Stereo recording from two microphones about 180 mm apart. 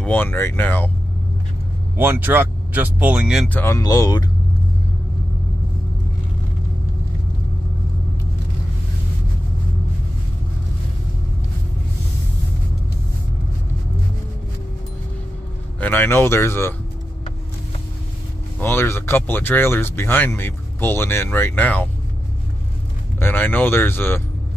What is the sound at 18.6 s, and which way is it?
Speech, 15° left (ahead or behind).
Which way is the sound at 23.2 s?
10° left (ahead or behind).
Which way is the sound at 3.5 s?
15° left (ahead or behind).